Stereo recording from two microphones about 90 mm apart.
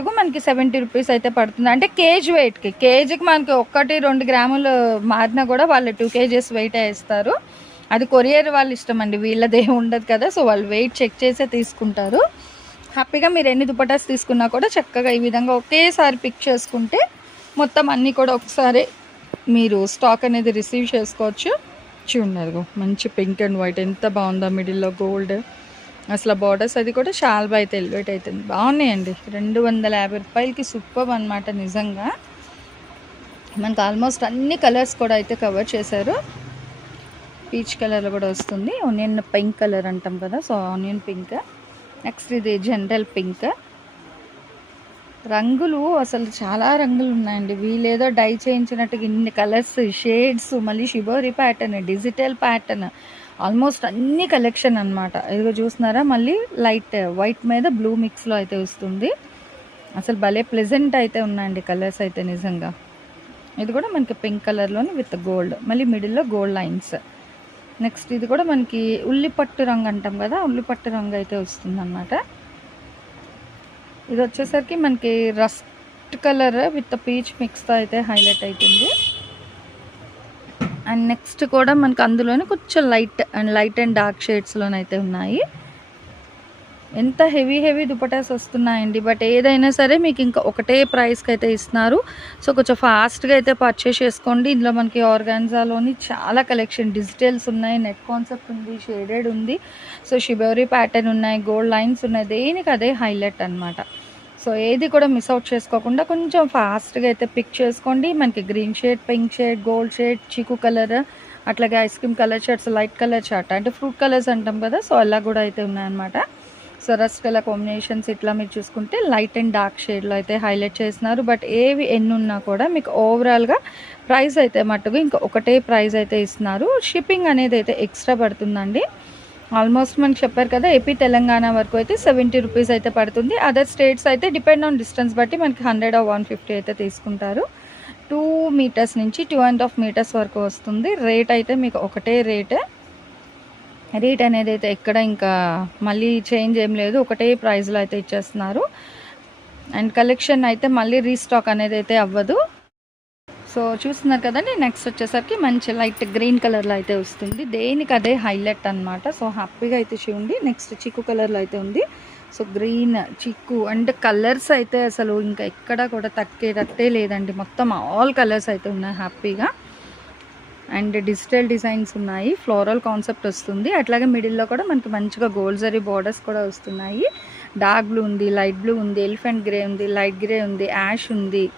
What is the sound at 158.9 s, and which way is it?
Speech, 15° right (ahead or behind).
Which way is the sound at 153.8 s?
15° right (ahead or behind).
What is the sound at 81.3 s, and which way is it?
Speech, 5° right (ahead or behind).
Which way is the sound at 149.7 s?
5° right (ahead or behind).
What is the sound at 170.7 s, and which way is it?
Speech, 5° right (ahead or behind).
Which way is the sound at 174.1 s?
30° right (ahead or behind).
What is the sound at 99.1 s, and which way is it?
Speech, 20° right (ahead or behind).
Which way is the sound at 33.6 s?
Centre (ahead or behind).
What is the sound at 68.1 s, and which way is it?
Speech, 20° right (ahead or behind).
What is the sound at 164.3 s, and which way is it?
Speech, 25° right (ahead or behind).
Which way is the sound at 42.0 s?
20° right (ahead or behind).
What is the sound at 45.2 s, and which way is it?
Speech, 25° right (ahead or behind).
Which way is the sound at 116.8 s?
10° right (ahead or behind).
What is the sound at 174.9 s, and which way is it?
Speech, 5° right (ahead or behind).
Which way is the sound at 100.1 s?
5° right (ahead or behind).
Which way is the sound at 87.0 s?
15° right (ahead or behind).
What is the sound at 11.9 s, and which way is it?
Speech, 45° left (ahead or behind).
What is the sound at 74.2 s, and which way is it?
A woman's voice, 25° right (ahead or behind).